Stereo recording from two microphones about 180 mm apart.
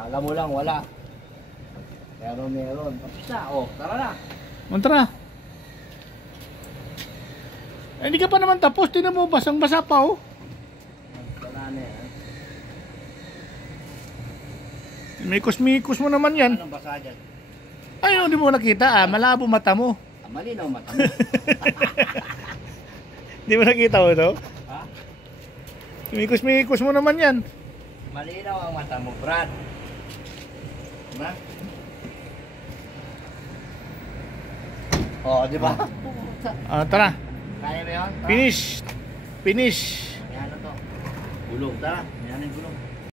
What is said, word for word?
Alam mo lang, wala. Pero meron. Isa, oh, tara na. Tara. Eh, hindi ka pa naman tapos. Tinan mo, basang-basa pa, oh. Tara na yan. Mikos-mikos mo naman yan. Anong basa dyan? Ay, hindi mo nakita, ah. Malabo mata mo. Ah, malinaw mata mo. Hindi mo nakita mo ito? Ha? Mikos-mikos mo naman yan. Malinaw ang mata mo, Brad. Diba? Oo, di ba? Ah, tara. Kaya mo yun? Finish. Finish. May ano to? Gulong, tara. May ano yung gulong.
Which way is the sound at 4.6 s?
35° left (ahead or behind).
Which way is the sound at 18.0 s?
25° left (ahead or behind).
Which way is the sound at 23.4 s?
20° left (ahead or behind).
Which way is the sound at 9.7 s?
10° left (ahead or behind).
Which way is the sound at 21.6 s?
15° left (ahead or behind).